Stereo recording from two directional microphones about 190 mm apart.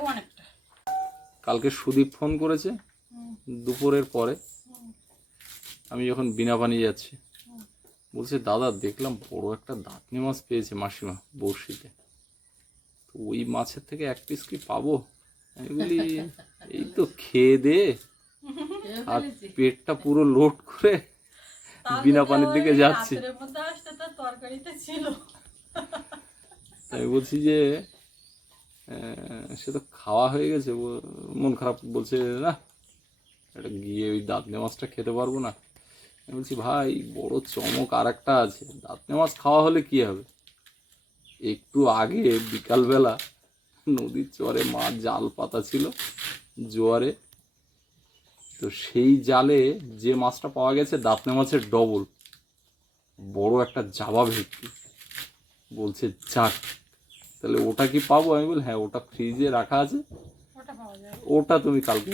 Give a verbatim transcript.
অনেকটা। কালকে সুদীপ ফোন করেছে দুপুরের পরে, আমি যখন বিনা পানি যাচ্ছি, বলছে দাদা দেখলাম বড় একটা দাঁতনি মাছ পেয়েছে মাসিমা বড়শিতে, তো ওই মাছের থেকে এক পিস কি পাবো? আমি বলি এই তো খেয়ে দে আর পেটটা পুরো লোড করে বিনা পানির দিকে যাচ্ছি। আমি বলছি যে সে তো খাওয়া হয়ে গেছে, মন খারাপ, বলছে না এটা গিয়ে ওই দাঁতনে মাছটা খেতে পারবো না। আমি বলছি ভাই বড় চমক আর একটা আছে, দাঁতনে মাছ খাওয়া হলে কি হবে, একটু আগে বিকালবেলা নদীর চরে মাছ জাল পাতা ছিল জোয়ারে, তো সেই জালে যে মাছটা পাওয়া গেছে দাঁতনে মাছের ডবল বড় একটা জাবা ভেটকি। বলছে যাক তাহলে ওটা কি পাবো? আমি বলি হ্যাঁ ওটা ফ্রিজে রাখা আছে, ওটা তুমি কালকে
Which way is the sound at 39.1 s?
15° left (ahead or behind).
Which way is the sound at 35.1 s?
Centre (ahead or behind).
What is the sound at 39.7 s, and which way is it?
Speech, 5° left (ahead or behind).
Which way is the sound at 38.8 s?
Centre (ahead or behind).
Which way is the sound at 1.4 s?
Centre (ahead or behind).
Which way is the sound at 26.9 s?
5° left (ahead or behind).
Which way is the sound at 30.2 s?
5° left (ahead or behind).